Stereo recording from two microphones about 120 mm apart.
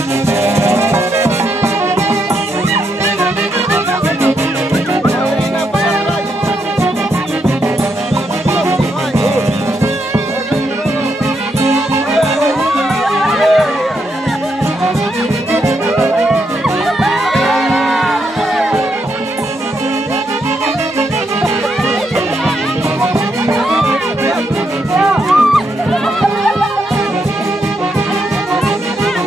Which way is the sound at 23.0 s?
25° right (ahead or behind).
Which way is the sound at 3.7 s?
20° right (ahead or behind).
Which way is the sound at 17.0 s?
Centre (ahead or behind).